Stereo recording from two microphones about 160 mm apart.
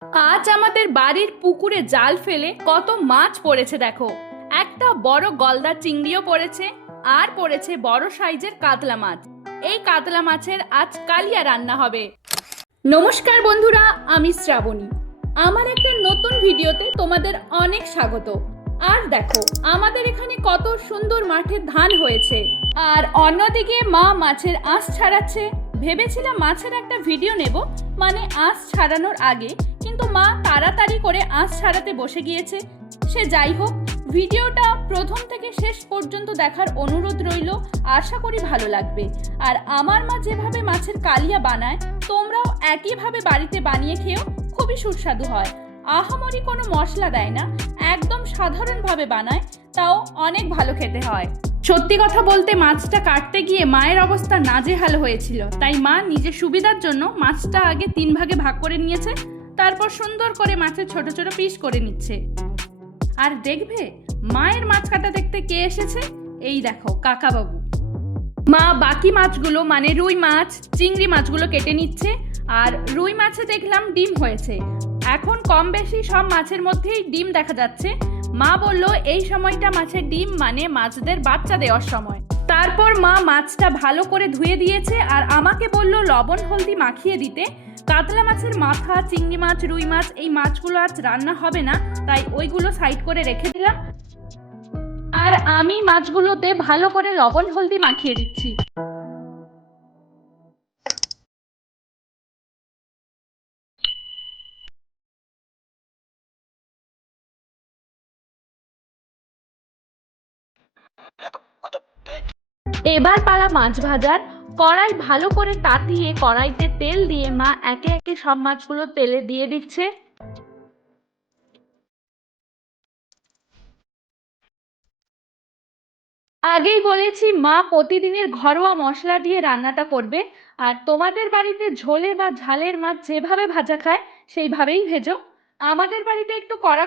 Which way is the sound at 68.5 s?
55° right (ahead or behind).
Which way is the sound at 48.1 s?
35° right (ahead or behind).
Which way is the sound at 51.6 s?
50° right (ahead or behind).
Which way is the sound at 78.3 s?
90° right.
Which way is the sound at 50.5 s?
20° right (ahead or behind).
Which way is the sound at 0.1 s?
50° right (ahead or behind).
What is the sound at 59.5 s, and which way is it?
A woman's voice, 55° right (ahead or behind).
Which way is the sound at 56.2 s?
70° right (ahead or behind).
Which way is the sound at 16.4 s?
35° right (ahead or behind).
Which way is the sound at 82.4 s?
65° right (ahead or behind).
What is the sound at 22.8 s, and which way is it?
A woman's voice, 35° right (ahead or behind).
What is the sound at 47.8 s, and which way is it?
Music, 35° right (ahead or behind).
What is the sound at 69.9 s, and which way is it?
A woman's voice, 85° right.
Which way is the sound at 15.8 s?
35° right (ahead or behind).